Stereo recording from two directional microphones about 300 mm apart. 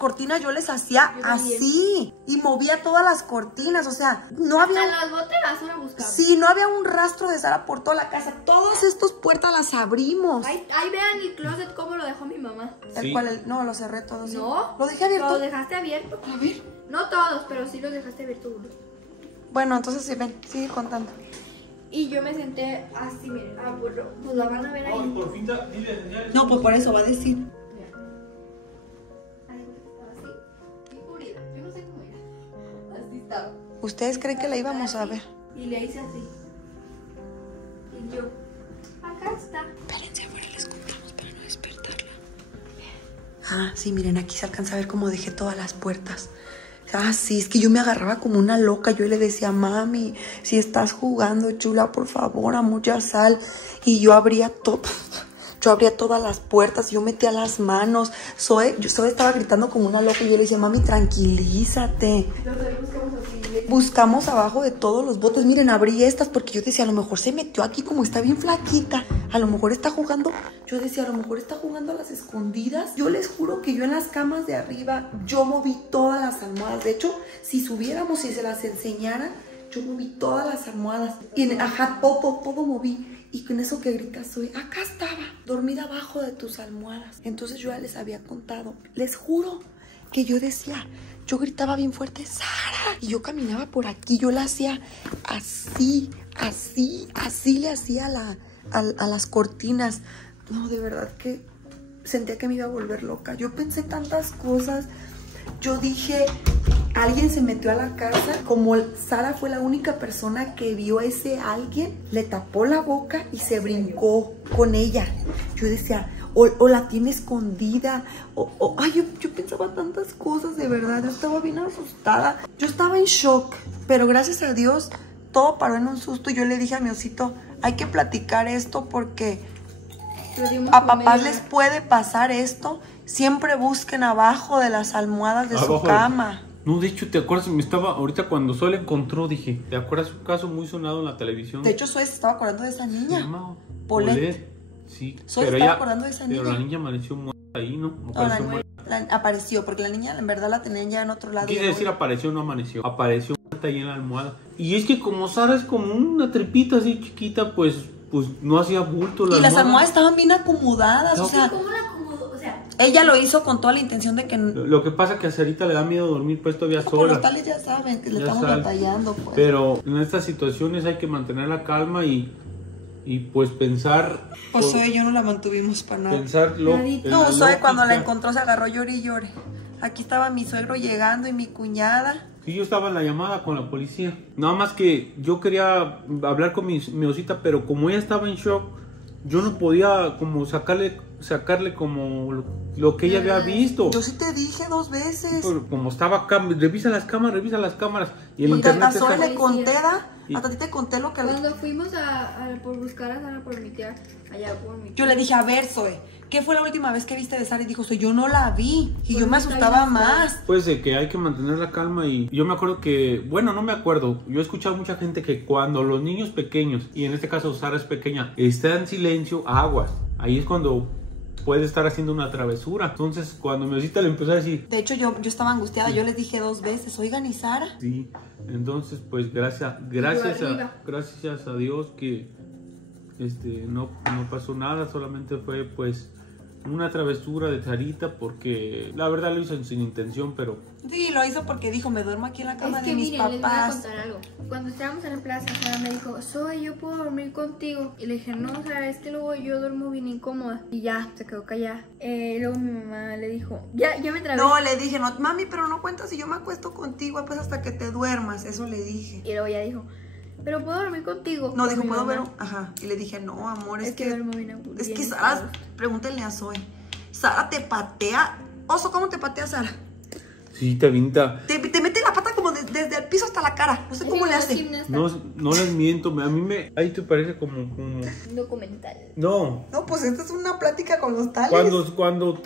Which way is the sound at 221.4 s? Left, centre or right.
Centre.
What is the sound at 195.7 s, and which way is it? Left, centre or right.
A man's voice, centre.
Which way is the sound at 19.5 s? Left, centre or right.
Centre.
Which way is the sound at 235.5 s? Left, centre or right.
Centre.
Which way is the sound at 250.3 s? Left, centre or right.
Centre.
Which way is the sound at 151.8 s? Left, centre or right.
Centre.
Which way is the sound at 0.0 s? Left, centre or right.
Centre.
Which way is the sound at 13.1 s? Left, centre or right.
Centre.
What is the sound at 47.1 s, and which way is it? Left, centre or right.
A woman's voice, centre.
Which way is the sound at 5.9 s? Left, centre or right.
Centre.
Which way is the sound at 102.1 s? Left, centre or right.
Centre.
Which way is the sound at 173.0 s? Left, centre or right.
Centre.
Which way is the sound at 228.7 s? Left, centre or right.
Centre.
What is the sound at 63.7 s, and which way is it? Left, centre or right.
A woman's voice, centre.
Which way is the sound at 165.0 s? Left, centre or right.
Centre.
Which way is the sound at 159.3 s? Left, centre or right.
Centre.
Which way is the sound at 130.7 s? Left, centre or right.
Centre.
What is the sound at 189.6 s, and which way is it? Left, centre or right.
A man's voice, centre.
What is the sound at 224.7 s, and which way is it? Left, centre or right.
A woman's voice, centre.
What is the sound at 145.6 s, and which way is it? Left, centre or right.
A woman's voice, centre.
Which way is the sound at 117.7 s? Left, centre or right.
Centre.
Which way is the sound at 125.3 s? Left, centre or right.
Centre.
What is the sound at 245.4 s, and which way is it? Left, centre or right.
A woman's voice, centre.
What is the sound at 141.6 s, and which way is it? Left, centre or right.
A woman's voice, centre.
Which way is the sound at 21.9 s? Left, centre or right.
Centre.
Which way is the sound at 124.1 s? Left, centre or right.
Right.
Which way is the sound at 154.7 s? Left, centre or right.
Centre.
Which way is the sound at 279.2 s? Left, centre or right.
Centre.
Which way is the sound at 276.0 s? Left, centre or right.
Centre.